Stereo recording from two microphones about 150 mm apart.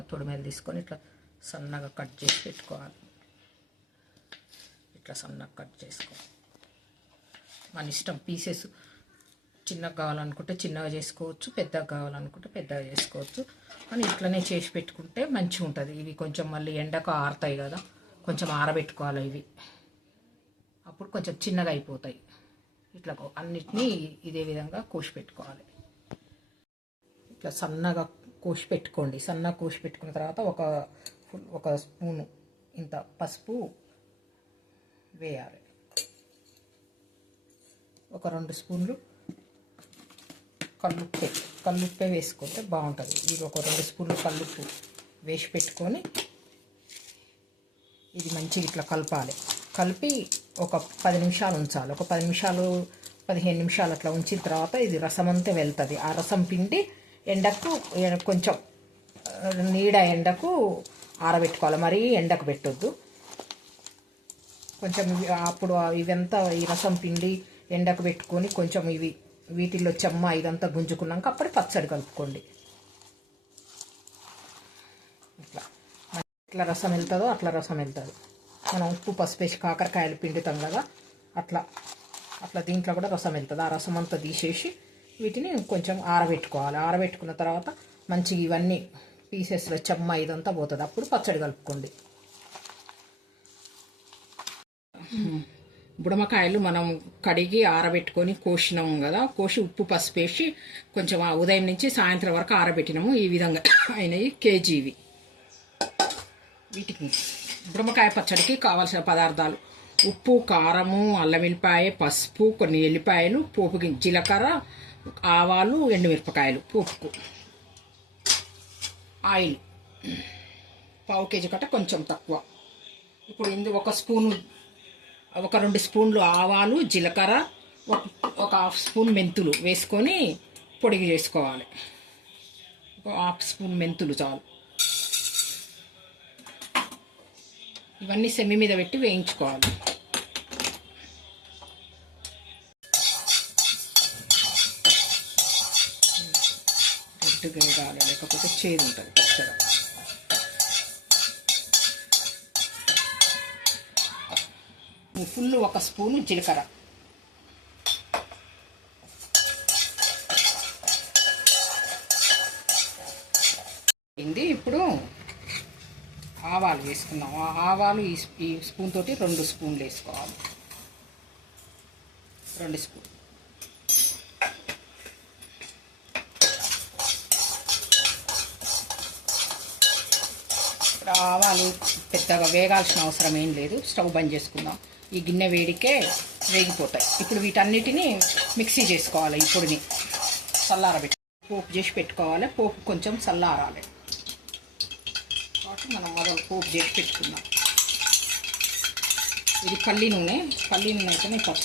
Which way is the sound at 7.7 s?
5° right (ahead or behind).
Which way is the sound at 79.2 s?
20° right (ahead or behind).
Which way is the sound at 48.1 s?
25° right (ahead or behind).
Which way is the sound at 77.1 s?
20° right (ahead or behind).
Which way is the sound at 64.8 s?
15° right (ahead or behind).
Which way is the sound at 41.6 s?
25° right (ahead or behind).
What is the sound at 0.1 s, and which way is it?
Speech, 5° right (ahead or behind).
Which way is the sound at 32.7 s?
20° right (ahead or behind).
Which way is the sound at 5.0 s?
Centre (ahead or behind).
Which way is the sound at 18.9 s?
10° left (ahead or behind).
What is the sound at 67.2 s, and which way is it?
Speech, 25° right (ahead or behind).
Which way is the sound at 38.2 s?
30° right (ahead or behind).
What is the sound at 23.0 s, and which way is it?
Speech, 10° right (ahead or behind).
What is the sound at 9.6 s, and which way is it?
Speech, 5° right (ahead or behind).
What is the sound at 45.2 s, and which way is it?
Speech, 25° right (ahead or behind).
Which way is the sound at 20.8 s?
10° right (ahead or behind).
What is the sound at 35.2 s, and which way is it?
Speech, 20° right (ahead or behind).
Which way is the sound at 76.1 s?
15° right (ahead or behind).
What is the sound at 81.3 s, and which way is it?
Speech, 25° right (ahead or behind).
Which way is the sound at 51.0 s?
20° right (ahead or behind).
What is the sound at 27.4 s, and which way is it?
Speech, 30° right (ahead or behind).